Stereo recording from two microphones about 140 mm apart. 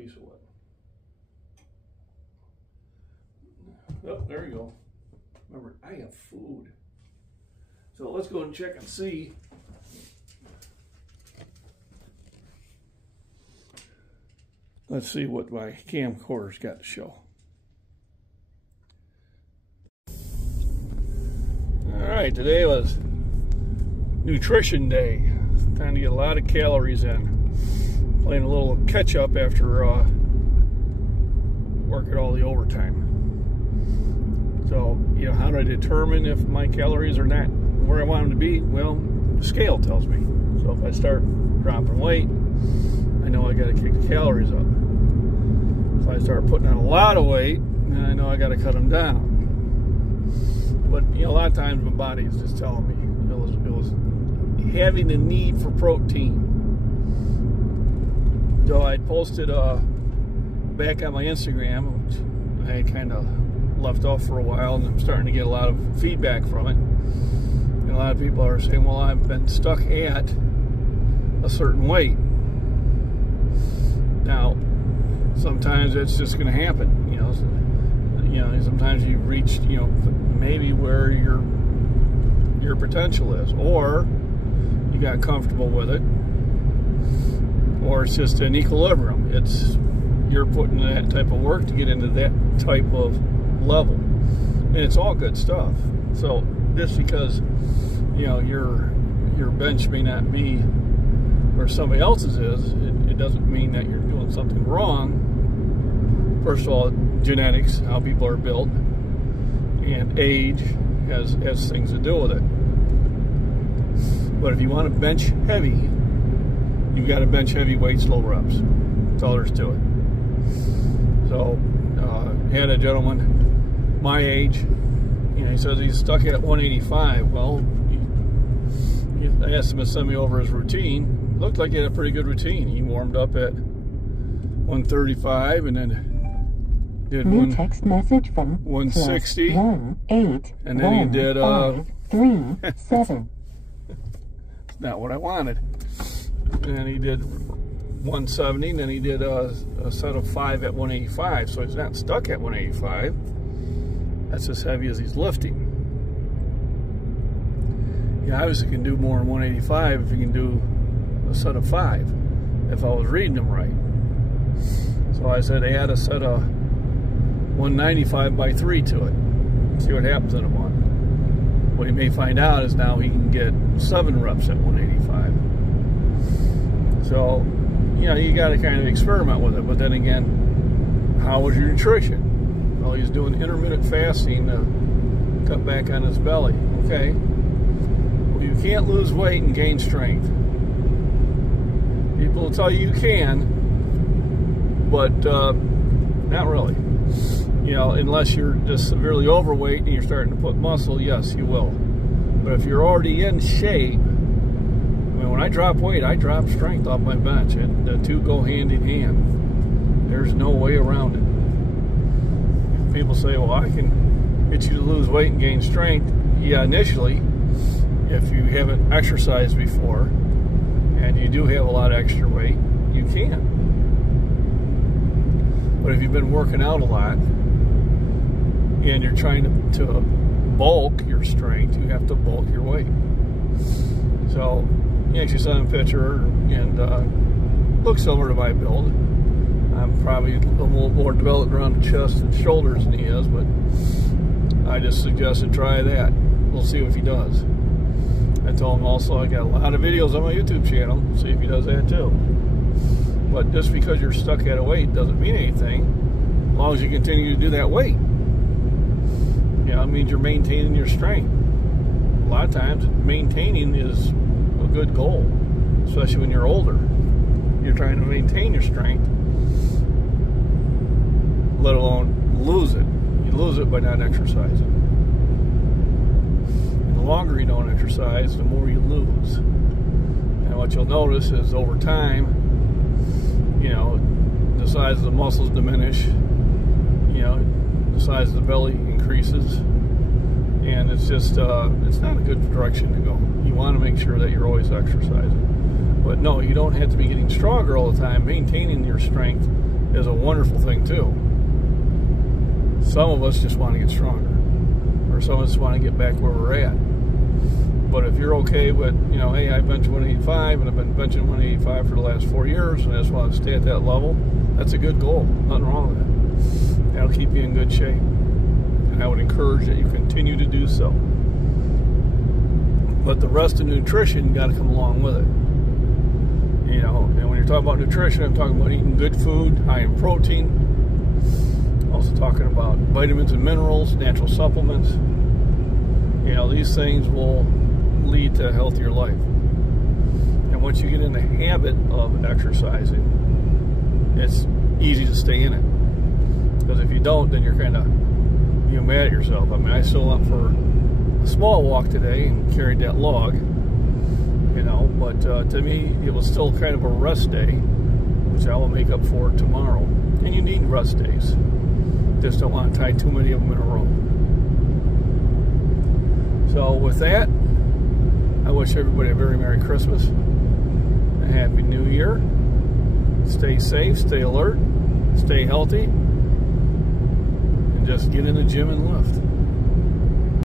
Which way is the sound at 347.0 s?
30° right (ahead or behind).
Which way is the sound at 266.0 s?
25° right (ahead or behind).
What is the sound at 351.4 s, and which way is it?
Speech, 25° right (ahead or behind).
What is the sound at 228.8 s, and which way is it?
Speech, 30° right (ahead or behind).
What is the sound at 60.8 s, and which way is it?
Speech, 25° right (ahead or behind).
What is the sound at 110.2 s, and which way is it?
Speech, 25° right (ahead or behind).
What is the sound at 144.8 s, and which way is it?
Speech, 25° right (ahead or behind).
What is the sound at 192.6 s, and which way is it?
Speech, 25° right (ahead or behind).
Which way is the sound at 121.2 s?
30° right (ahead or behind).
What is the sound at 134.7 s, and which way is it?
Speech, 30° right (ahead or behind).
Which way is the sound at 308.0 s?
25° right (ahead or behind).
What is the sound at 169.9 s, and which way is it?
Speech, 25° right (ahead or behind).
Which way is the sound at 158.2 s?
25° right (ahead or behind).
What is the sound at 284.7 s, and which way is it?
Speech, 25° right (ahead or behind).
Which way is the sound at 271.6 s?
25° right (ahead or behind).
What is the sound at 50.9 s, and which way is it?
Speech, 25° right (ahead or behind).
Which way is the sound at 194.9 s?
25° right (ahead or behind).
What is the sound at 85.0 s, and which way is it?
Speech, 30° right (ahead or behind).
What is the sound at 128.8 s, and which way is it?
Speech, 35° right (ahead or behind).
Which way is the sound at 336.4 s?
25° right (ahead or behind).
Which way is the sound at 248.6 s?
25° right (ahead or behind).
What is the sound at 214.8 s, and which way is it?
Speech, 25° right (ahead or behind).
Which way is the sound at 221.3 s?
30° right (ahead or behind).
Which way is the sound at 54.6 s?
30° right (ahead or behind).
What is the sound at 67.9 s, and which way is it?
Speech, 25° right (ahead or behind).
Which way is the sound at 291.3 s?
25° right (ahead or behind).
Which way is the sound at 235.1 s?
30° right (ahead or behind).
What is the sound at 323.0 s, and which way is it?
Speech, 25° right (ahead or behind).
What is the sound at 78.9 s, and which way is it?
Speech, 30° right (ahead or behind).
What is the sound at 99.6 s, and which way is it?
Speech, 30° right (ahead or behind).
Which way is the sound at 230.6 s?
25° right (ahead or behind).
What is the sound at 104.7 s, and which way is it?
Speech, 30° right (ahead or behind).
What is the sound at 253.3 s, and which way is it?
Speech, 25° right (ahead or behind).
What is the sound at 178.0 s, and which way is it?
Speech, 25° right (ahead or behind).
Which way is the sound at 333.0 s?
25° right (ahead or behind).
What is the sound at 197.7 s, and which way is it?
Speech, 25° right (ahead or behind).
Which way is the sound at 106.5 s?
25° right (ahead or behind).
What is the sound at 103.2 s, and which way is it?
Speech, 30° right (ahead or behind).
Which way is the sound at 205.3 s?
25° right (ahead or behind).